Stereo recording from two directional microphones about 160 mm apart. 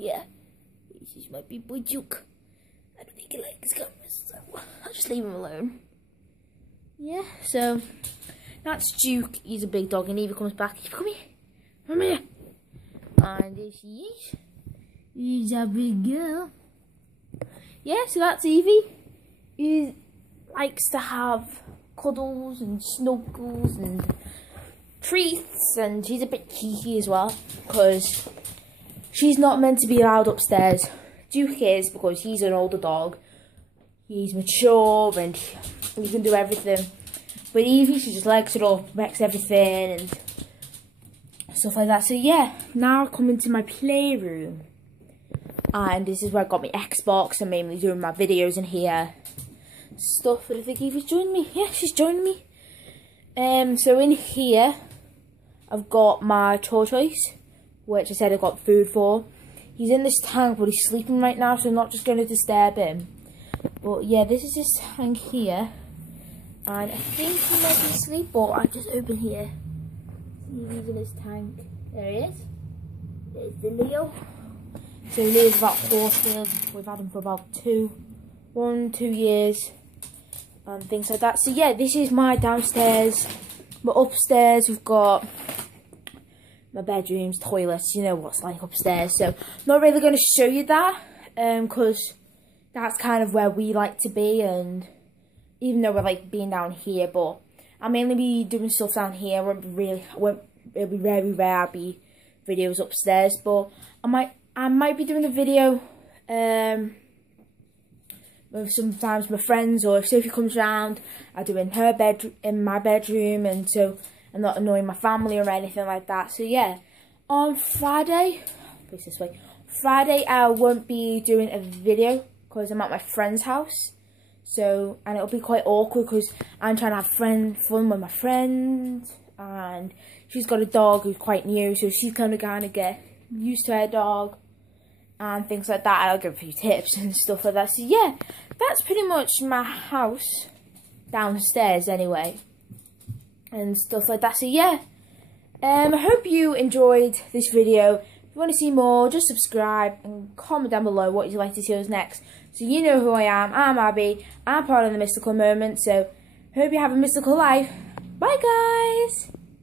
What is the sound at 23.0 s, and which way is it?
A woman's voice, centre (ahead or behind).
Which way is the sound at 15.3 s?
5° right (ahead or behind).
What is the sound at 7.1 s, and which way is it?
A woman's voice, 5° right (ahead or behind).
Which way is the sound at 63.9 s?
25° right (ahead or behind).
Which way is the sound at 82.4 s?
20° right (ahead or behind).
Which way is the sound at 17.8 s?
Centre (ahead or behind).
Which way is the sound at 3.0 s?
Centre (ahead or behind).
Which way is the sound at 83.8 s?
10° right (ahead or behind).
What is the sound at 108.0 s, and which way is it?
A woman's voice, 5° right (ahead or behind).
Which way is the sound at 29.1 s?
10° right (ahead or behind).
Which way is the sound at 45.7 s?
5° left (ahead or behind).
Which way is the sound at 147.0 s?
5° right (ahead or behind).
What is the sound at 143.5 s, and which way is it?
A woman's voice, 15° right (ahead or behind).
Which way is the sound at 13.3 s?
10° right (ahead or behind).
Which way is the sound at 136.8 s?
10° right (ahead or behind).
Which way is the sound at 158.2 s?
5° right (ahead or behind).